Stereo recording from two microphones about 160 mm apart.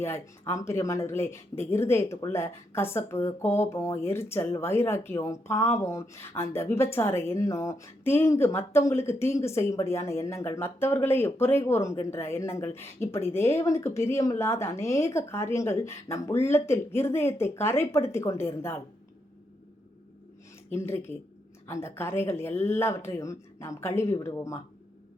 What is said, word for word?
ஆம் பிரியமானவர்களே, இந்த இருதயத்துக்குள்ள கசப்பு, கோபம், எரிச்சல், வைராக்கியம், பாவம், அந்த விபச்சார எண்ணம், தீங்கு, மற்றவங்களுக்கு தீங்கு செய்யும்படியான எண்ணங்கள், மற்றவர்களை குறை கூறுகின்ற எண்ணங்கள், இப்படி தேவனுக்கு பிரியமில்லாத அநேக காரியங்கள் நம் உள்ளத்தில் இருதயத்தை கரைப்படுத்தி கொண்டிருந்தால் இன்றைக்கு அந்த கரைகள் எல்லாவற்றையும் நாம் கழுவி விடுவோமா?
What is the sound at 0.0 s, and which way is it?
Speech, 15° left (ahead or behind).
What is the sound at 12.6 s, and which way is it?
Speech, 15° left (ahead or behind).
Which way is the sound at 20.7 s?
15° left (ahead or behind).